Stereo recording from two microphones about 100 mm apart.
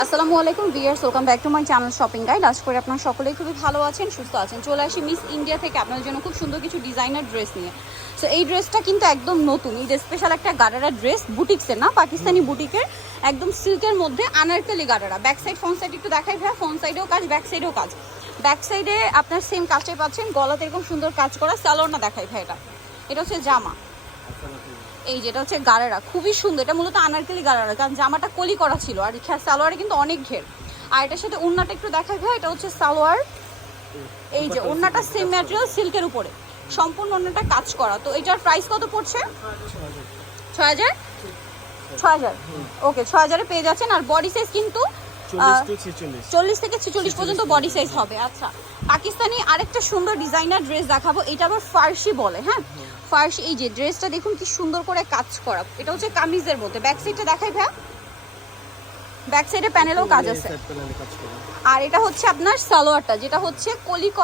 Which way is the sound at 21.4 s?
70° right (ahead or behind).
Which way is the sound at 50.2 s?
90° right.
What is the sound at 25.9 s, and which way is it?
Speech, 55° right (ahead or behind).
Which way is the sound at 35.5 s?
60° right (ahead or behind).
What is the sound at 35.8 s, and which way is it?
A woman's voice, 80° right.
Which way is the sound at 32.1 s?
45° right (ahead or behind).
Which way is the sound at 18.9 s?
45° right (ahead or behind).